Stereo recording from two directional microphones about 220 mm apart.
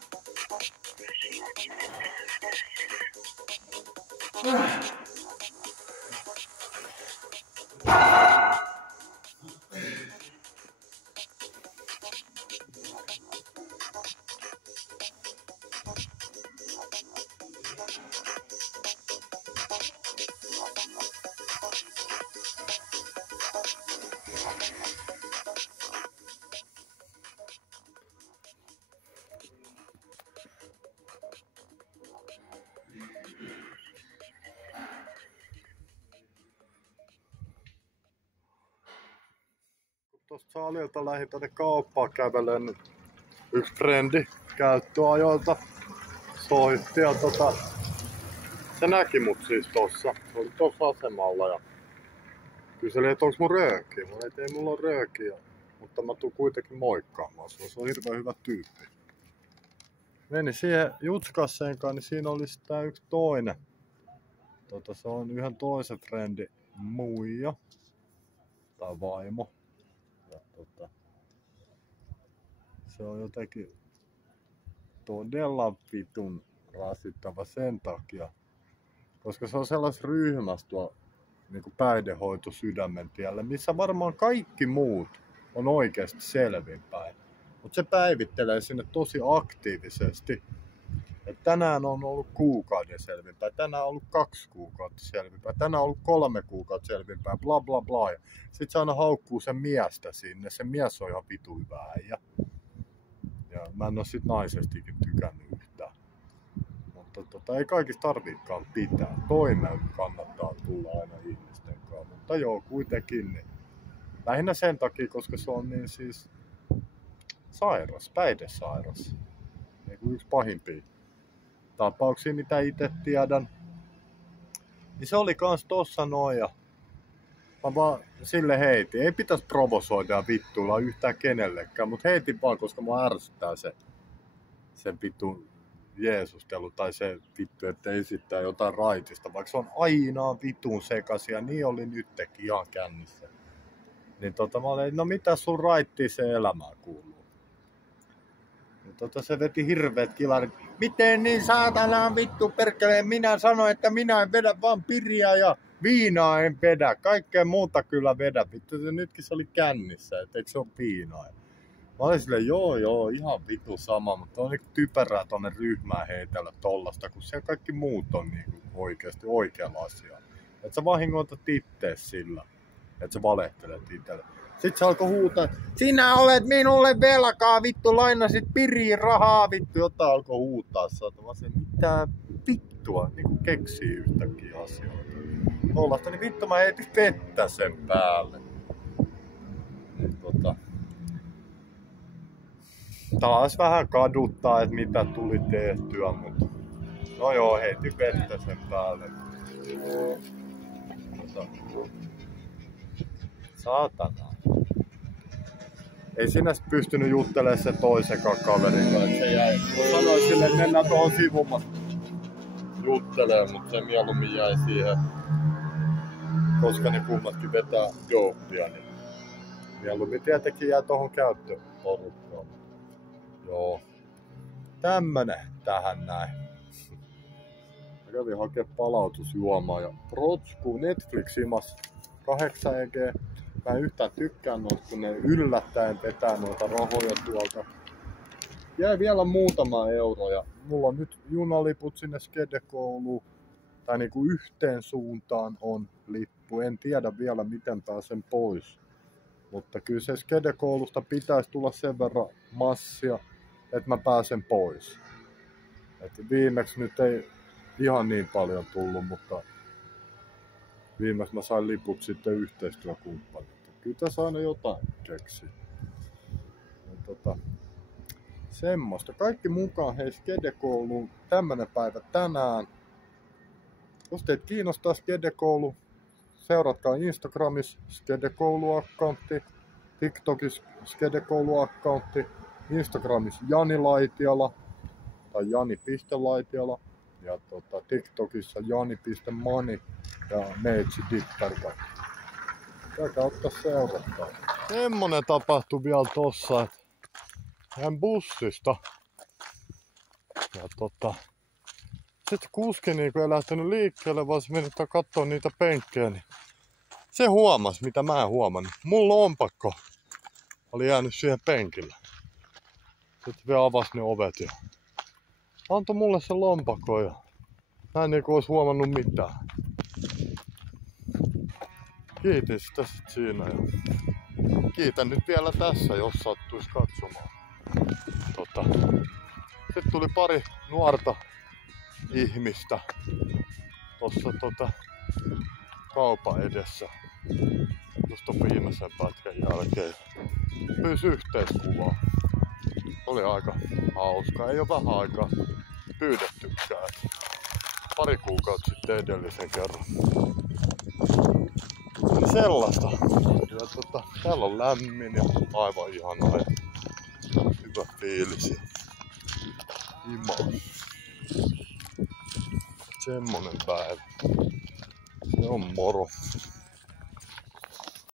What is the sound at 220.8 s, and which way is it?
Speech, 20° left (ahead or behind).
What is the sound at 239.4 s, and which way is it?
Speech, 25° left (ahead or behind).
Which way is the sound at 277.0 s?
20° left (ahead or behind).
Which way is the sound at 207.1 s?
5° left (ahead or behind).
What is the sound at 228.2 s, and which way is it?
Speech, 15° left (ahead or behind).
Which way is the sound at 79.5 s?
15° left (ahead or behind).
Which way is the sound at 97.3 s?
5° left (ahead or behind).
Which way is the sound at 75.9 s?
15° left (ahead or behind).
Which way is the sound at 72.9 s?
Centre (ahead or behind).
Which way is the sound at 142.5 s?
20° left (ahead or behind).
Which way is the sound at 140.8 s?
15° left (ahead or behind).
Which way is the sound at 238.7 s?
15° left (ahead or behind).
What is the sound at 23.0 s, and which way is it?
Music, 40° right (ahead or behind).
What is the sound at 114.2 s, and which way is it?
Speech, 10° left (ahead or behind).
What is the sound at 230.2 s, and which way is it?
Speech, 25° left (ahead or behind).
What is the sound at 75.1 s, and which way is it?
Speech, centre (ahead or behind).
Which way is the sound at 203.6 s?
15° left (ahead or behind).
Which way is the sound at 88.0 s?
25° left (ahead or behind).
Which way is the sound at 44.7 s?
20° right (ahead or behind).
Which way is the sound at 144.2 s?
15° left (ahead or behind).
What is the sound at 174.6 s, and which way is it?
Speech, 25° left (ahead or behind).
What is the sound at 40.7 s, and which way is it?
Speech, 5° left (ahead or behind).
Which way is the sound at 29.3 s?
40° right (ahead or behind).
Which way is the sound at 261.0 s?
10° left (ahead or behind).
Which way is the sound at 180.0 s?
20° left (ahead or behind).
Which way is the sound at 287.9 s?
10° left (ahead or behind).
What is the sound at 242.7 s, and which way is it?
Speech, 5° left (ahead or behind).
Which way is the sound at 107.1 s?
5° left (ahead or behind).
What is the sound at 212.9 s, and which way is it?
Speech, 25° left (ahead or behind).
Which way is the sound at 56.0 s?
10° right (ahead or behind).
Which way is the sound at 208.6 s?
50° right (ahead or behind).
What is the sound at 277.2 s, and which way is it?
Speech, 10° left (ahead or behind).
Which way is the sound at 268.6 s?
15° left (ahead or behind).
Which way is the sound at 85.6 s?
10° left (ahead or behind).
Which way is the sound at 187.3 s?
20° left (ahead or behind).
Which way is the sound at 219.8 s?
5° left (ahead or behind).